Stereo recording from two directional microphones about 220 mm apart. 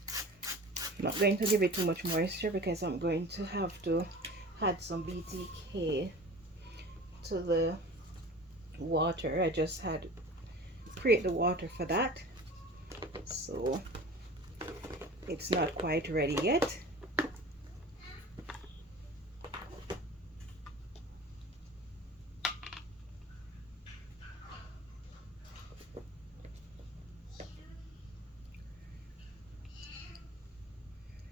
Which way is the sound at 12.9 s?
25° right (ahead or behind).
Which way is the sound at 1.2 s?
45° right (ahead or behind).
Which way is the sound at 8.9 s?
50° right (ahead or behind).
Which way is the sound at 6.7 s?
50° right (ahead or behind).